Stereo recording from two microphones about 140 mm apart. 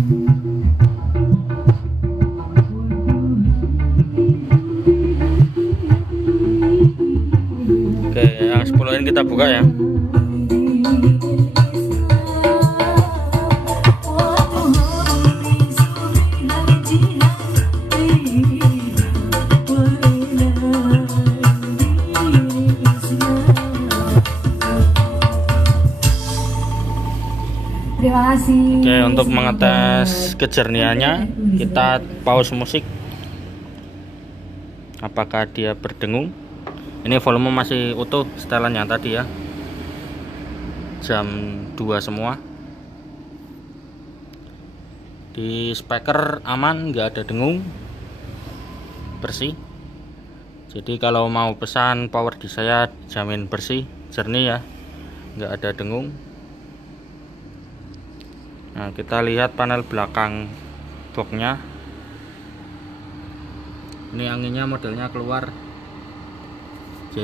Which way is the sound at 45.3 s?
45° left (ahead or behind).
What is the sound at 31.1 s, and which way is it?
A man's voice, centre (ahead or behind).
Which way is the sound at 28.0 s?
Centre (ahead or behind).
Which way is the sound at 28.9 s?
25° left (ahead or behind).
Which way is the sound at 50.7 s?
40° left (ahead or behind).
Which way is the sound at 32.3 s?
15° left (ahead or behind).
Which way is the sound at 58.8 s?
Centre (ahead or behind).